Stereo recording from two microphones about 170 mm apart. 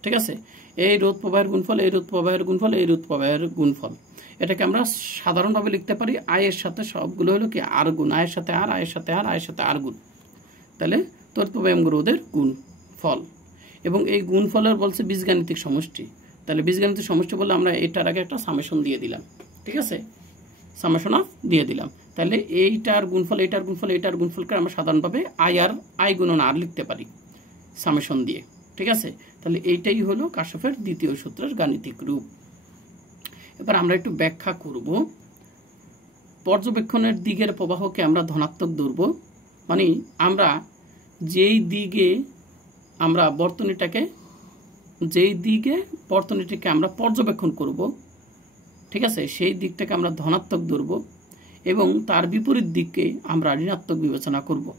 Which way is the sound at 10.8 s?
55° right (ahead or behind).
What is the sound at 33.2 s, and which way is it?
Speech, 55° right (ahead or behind).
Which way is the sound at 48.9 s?
50° right (ahead or behind).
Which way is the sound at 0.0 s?
50° right (ahead or behind).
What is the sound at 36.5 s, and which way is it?
Speech, 55° right (ahead or behind).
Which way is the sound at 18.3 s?
45° right (ahead or behind).